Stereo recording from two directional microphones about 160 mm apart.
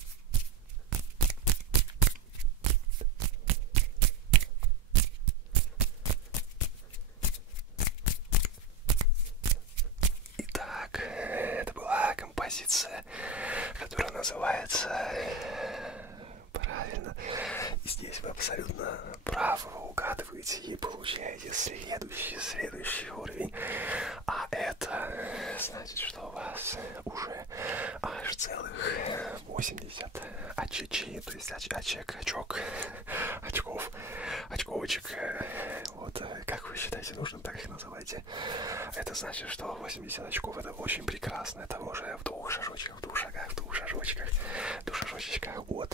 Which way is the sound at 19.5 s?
20° right (ahead or behind).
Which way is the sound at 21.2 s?
50° right (ahead or behind).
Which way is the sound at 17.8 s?
40° left (ahead or behind).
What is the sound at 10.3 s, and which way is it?
Whispering, centre (ahead or behind).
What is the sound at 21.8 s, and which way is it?
Whispering, 20° right (ahead or behind).